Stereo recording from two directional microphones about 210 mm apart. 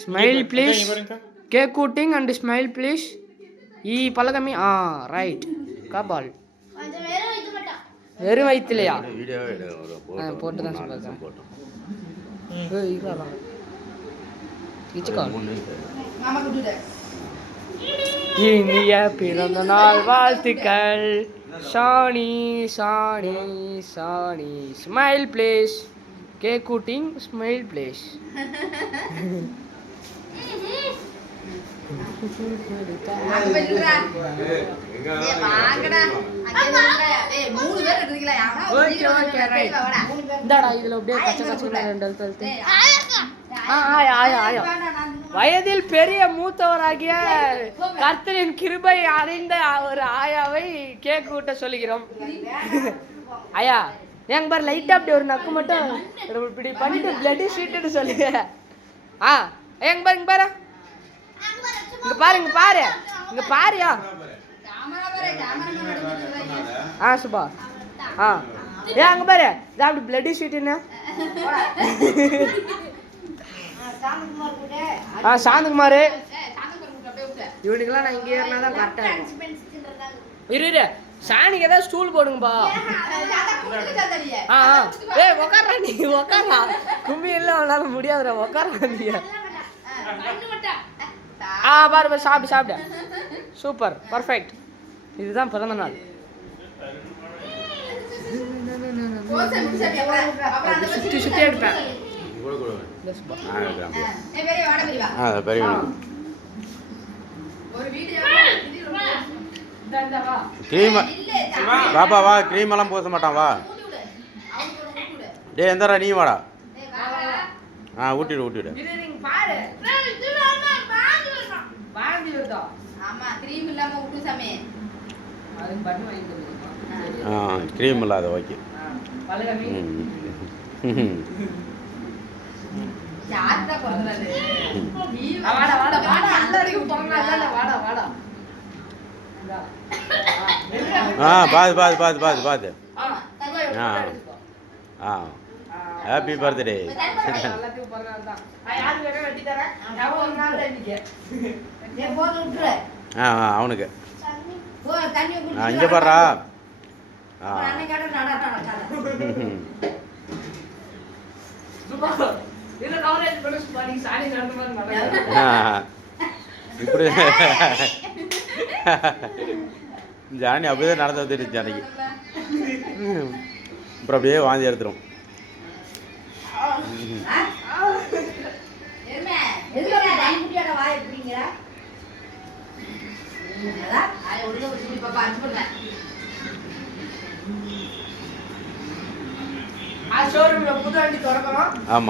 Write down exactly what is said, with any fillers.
Smile please. Cake cutting and smile please. E palagami ah right. Kabal. Veru vaithilaya. Video ah போட்டு தான் சொல்றேன். ஏய் இறா. கிச்சுக்கா. மாமா குடுடே. இனிய பிறந்த நாள் வாழ்த்துக்கள். Shani Shani Shani. Smile please. Cake cutting smile please. வயதில் பெரிய மூத்தவராகிய கர்த்தரின் கிருபை அறிந்த ஒரு ஆயாவை கேக் கூட்ட சொல்லுகிறோம். ஆயா எங்க பாரு லைட்டா அப்படி ஒரு நக்கு மட்டும் இப்படி பண்ணிட்டு பிளட் ஷீட்டு சொல்லுங்க. ஆ எங்க பாருங்க பாரு இங்க பாருங்க பாரு இங்க பாருயா ஆ சுபா ஆ ஏ அங்க பாரு இது அப்படி பிளட் ஷீட் என்ன ஆ சாந்தகுமார் இவனுக்கெல்லாம் நான் இங்கே ஏறினா தான் கரெக்டாக இருக்கும். இரு இரு சாணிக்கு ஏதாவது ஸ்டூல் போடுங்கப்பா. ஆ ஆ ஏ உக்காரா நீ உக்காரா கும்பி எல்லாம் அவனால முடியாதுடா உக்காரா நீ. ஆ பாரு சாப்பிடு சாப்பிடு சூப்பர் பர்ஃபெக்ட். இதுதான் பிறந்த நாள். சுற்றி சுற்றி எடுப்பேன். பாப்பா வா கிரீம் எல்லாம் பூச மாட்டான் வா. டே எந்தரா நீ வாடா. ஆ ஊட்டிடு ஊட்டிடு. ஆ கிரீம் இல்லாத ஓகே. ஆ பாது பாது பாது பாது பாது. ஆ ஆ ஹாப்பி பர்த்டே. ஆ ஆ அவனுக்கு இங்கே பாடுறா. ஆ இப்படி ஜானி அப்படியே நடந்து வந்துடுச்சு ஜானிக்கு. அப்புறம் அப்படியே வாந்தி எடுத்துரும். ஆமா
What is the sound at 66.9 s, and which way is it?
A woman's voice, 5° left (ahead or behind).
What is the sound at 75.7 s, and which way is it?
Speech, centre (ahead or behind).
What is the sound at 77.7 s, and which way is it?
A man's voice, 40° right (ahead or behind).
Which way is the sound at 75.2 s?
15° left (ahead or behind).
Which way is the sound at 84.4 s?
25° right (ahead or behind).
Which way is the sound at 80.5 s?
30° right (ahead or behind).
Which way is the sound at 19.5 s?
20° left (ahead or behind).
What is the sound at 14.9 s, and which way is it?
Music, centre (ahead or behind).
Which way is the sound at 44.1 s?
10° left (ahead or behind).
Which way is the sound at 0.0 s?
Centre (ahead or behind).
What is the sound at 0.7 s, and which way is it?
Speech, 20° left (ahead or behind).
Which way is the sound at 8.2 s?
Centre (ahead or behind).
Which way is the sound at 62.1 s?
5° left (ahead or behind).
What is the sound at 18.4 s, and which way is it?
A child's voice, 5° left (ahead or behind).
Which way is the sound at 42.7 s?
20° right (ahead or behind).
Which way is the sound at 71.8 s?
15° left (ahead or behind).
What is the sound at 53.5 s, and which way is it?
A woman's voice, 5° left (ahead or behind).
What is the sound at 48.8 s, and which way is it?
A woman's voice, 5° right (ahead or behind).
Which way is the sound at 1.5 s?
Centre (ahead or behind).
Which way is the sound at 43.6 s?
15° right (ahead or behind).